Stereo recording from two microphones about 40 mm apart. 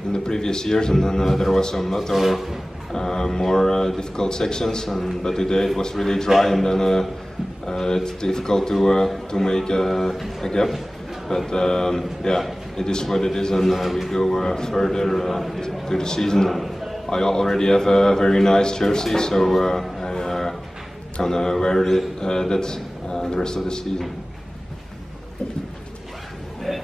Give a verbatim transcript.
in the previous years, and then uh, there was some other uh, more uh, difficult sections. And but today it was really dry, and then uh, uh, it's difficult to uh, to make uh, a gap. But um, yeah, it is what it is, and uh, we go uh, further uh, to the season. I already have a very nice jersey, so uh, I uh, can uh, wear it, uh, that uh, the rest of the season.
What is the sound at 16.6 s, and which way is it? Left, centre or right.
A man's voice, centre.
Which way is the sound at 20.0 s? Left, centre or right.
Centre.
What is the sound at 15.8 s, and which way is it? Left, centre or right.
Speech, centre.